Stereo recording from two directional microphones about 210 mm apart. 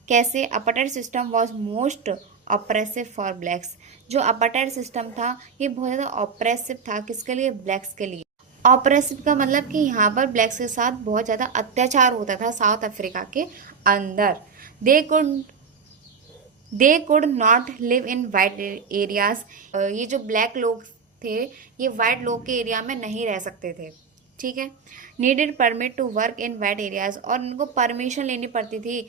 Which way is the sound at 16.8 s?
40° right (ahead or behind).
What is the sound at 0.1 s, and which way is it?
A woman's voice, 35° right (ahead or behind).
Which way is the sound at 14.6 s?
40° right (ahead or behind).